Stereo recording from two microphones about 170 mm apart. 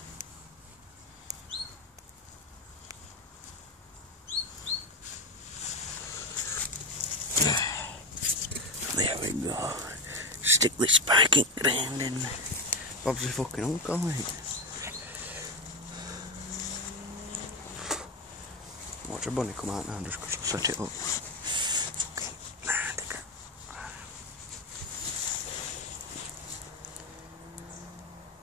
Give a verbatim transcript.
There we go. Stick this sparking ground in. Bob's a fucking uncle, mate. Watch a bunny come out now just because I'll set it up.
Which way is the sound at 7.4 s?
20° left (ahead or behind).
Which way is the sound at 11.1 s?
30° right (ahead or behind).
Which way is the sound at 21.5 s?
25° right (ahead or behind).